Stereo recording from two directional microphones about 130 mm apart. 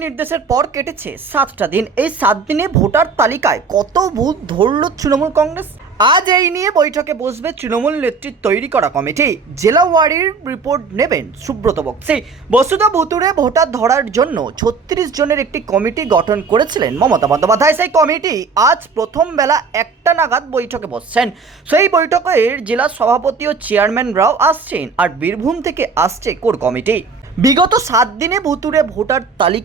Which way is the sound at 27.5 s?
30° right (ahead or behind).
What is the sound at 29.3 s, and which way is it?
A woman's voice, 45° right (ahead or behind).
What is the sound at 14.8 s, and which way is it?
Speech, 30° right (ahead or behind).